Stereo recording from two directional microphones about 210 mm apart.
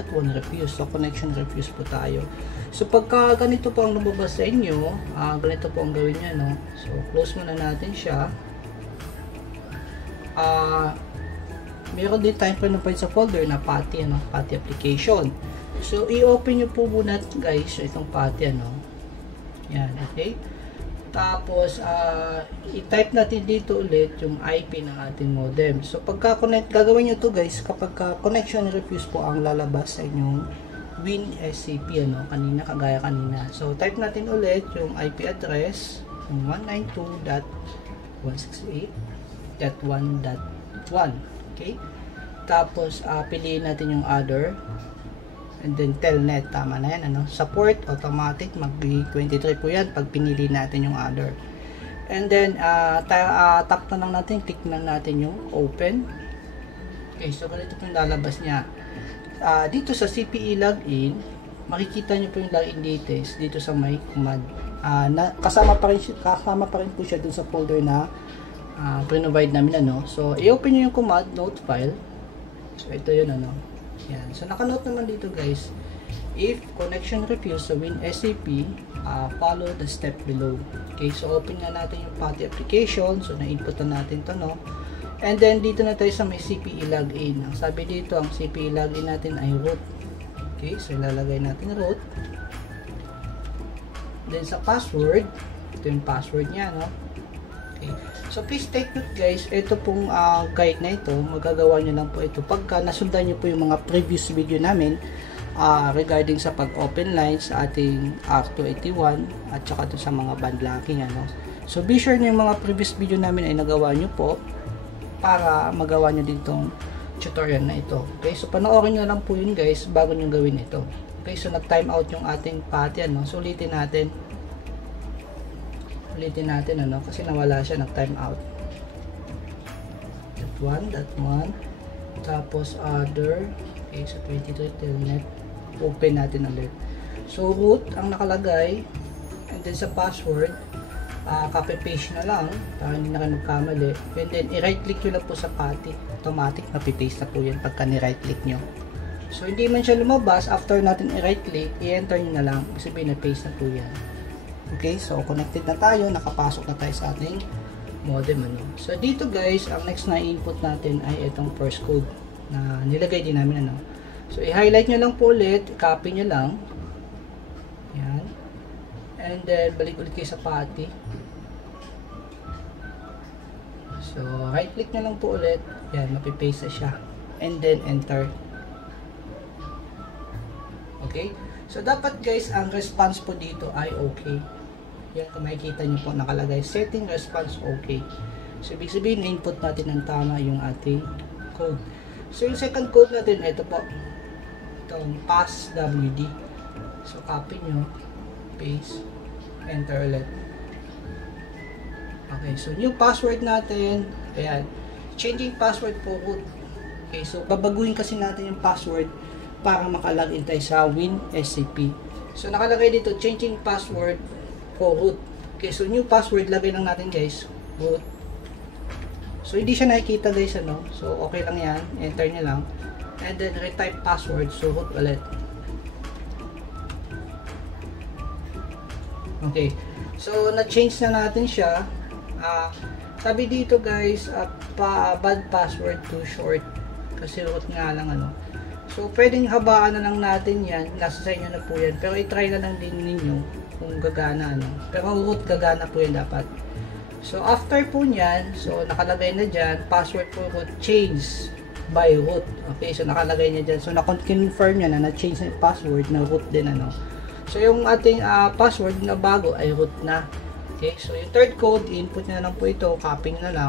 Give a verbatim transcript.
one refuse. So connection refuse po tayo. So pagka ganito po ang lumabas sa inyo, uh, ganito po ang gawin nyo, no? So close muna natin siya. Uh, meron din tayong pinapay sa folder na PuTTY, ano? PuTTY application. So i-open nyo po muna guys itong PuTTY, ano? Yan, okay? Tapos uh, i-type natin dito ulit yung I P ng ating modem. So pagka connect, gagawin nyo to guys kapag ka connection refuse po ang lalabas sa inyong WinSCP, ano, kanina, kagaya kanina. So type natin ulit yung I P address yung one ninety-two dot one sixty-eight dot one dot one. Okay? Tapos uh, piliin natin yung other and then telnet, tama na yan, ano? Support automatic mag B twenty-three po yan pag pinili natin yung other. And then uh, uh, tap na lang natin, click na natin yung open. Okay, so ganito po yung lalabas niya. Uh, dito sa C P E login, makikita nyo po yung login details dito sa may command. Uh, na, kasama pa rin kasama pa rin po siya dun sa folder na uh, provide namin, ano. So i-open nyo yung command note file. So ito yun, ano. Yan. So naka-note naman dito guys, if connection refuse sa WinSCP, uh, follow the step below. Okay, so open nga natin yung PuTTY application. So na-input na natin to, no. And then dito na tayo sa may C P E login. Ang sabi dito, ang C P E login natin ay root. Okay, so ilalagay natin root. Then sa password, ito yung password niya, no. Okay. So please take note guys, ito pong uh, guide na ito, magagawa nyo lang po ito pagka nasundan nyo po yung mga previous video namin uh, regarding sa pag-open lines sa ating R two eighty-one at saka to sa mga band locking, ano. So be sure na yung mga previous video namin ay nagawa nyo po para magawa nyo din itong tutorial na ito. Okay, so panoorin nyo lang po yun guys bago nyo gawin ito. Okay, so nag-time out yung ating PuTTY, ano. So ulitin natin. Ulitin natin, ano, kasi nawala siya, nag-time out. That one, that one. Tapos other. Okay, so twenty-three telnet. Open natin ulit. So root ang nakalagay. And then sa password, uh, copy-paste na lang para hindi na kayo magkamali. And then i-right-click nyo lang po sa PuTTY. Automatic, mapipaste na po yan pagka ni-right-click nyo. So hindi man siya lumabas, after natin i-right-click, i-enter nyo na lang. Sabihin na paste na po yan. Okay, so connected na tayo, nakapasok na tayo sa ating modem, ano. So dito guys, ang next na input natin ay itong first code na nilagay din namin, ano. So i-highlight nyo lang po ulit, copy nyo lang. Yan. And then balik ulit kayo sa PuTTY. So right click nyo lang po ulit. Yan, mapipaste siya. And then enter. Okay. So dapat guys, ang response po dito ay okay. Yan, kung makikita nyo po nakalagay setting response okay. So ibig sabihin, input natin ng tama yung ating code. So yung second code natin, ito po, itong passwd. So copy nyo, paste, enter ulit. Okay, so new password natin, ayan, changing password po root. Okay, so babaguhin kasi natin yung password para makalagin tayo sa WinSCP. So nakalagay dito, changing password for root. Okay, so new password, lagay lang natin guys, root. So hindi siya nakikita guys, ano. So okay lang yan, enter nyo lang. And then retype password, so root ulit. Okay, so na-change na natin siya. Uh, sabi dito guys, uh, pa bad password too short. Kasi root nga lang, ano. So pwedeng habaan na lang natin yan, nasa sa inyo na po yan. Pero i-try na lang din ninyo kung gagana, ano. Pero root gagana po yan dapat. So after po nyan, so nakalagay na dyan, password po root change by root. Okay, so nakalagay niya dyan. So na-confirm niya na na-change na yung password na root din, ano. So yung ating uh, password na bago ay root na. Okay, so yung third code, input nyo na lang po ito, copy nyo na lang.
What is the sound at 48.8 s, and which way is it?
Speech, 40° left (ahead or behind).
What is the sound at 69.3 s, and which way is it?
Speech, 50° left (ahead or behind).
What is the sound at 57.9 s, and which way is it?
Speech, 50° left (ahead or behind).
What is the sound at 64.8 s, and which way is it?
A woman's voice, 45° left (ahead or behind).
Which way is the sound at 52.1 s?
50° left (ahead or behind).